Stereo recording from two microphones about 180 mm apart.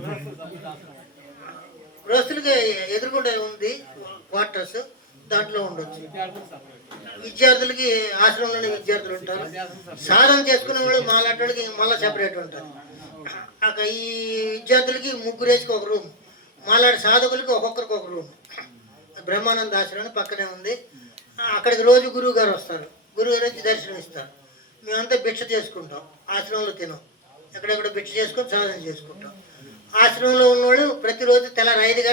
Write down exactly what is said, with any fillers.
గృహస్థులకి ఎదురుకుండా ఉంది క్వార్టర్స్, దాంట్లో ఉండొచ్చు. విద్యార్థులకి ఆశ్రమంలోని విద్యార్థులు ఉంటారు. సాధన చేసుకునే వాళ్ళు మాలాంటి వాళ్ళకి మళ్ళీ సెపరేట్ ఉంటారు. అక్కడ ఈ విద్యార్థులకి ముగ్గురు వేసుకు ఒక రూమ్, మాలాంటి సాధకులకి ఒక్కొక్కరికి ఒక రూమ్. బ్రహ్మానంద ఆశ్రమం పక్కనే ఉంది. అక్కడికి రోజు గురువు గారు వస్తారు, గురువు గారు వచ్చి దర్శనం ఇస్తారు. మేమంతా భిక్ష చేసుకుంటాం, ఆశ్రమంలో తినాం, ఎక్కడెక్కడ భిక్ష చేసుకొని సాధన చేసుకుంటాం. ఆశ్రమంలో ఉన్నవాళ్ళు ప్రతిరోజు తెల్లారి ఐదు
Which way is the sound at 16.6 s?
50° left (ahead or behind).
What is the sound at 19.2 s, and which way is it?
A man's voice, 50° left (ahead or behind).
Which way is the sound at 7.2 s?
50° left (ahead or behind).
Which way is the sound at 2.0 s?
50° left (ahead or behind).